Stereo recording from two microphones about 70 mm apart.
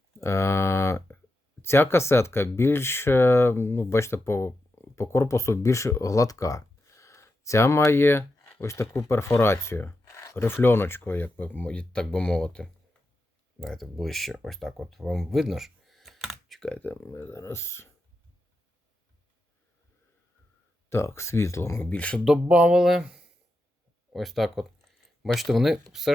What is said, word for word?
Е, Ця касетка більш, е, ну, бачите, по, по корпусу більш гладка. Ця має ось таку перфорацію, рифльоночку, як би, так би мовити. Давайте ближче, ось так от. Вам видно ж? Чекайте, ми зараз... Так, світло ми більше додавали. Ось так от. Бачите, вони все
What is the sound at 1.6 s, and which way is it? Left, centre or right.
Speech, left.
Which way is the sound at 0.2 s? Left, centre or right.
Left.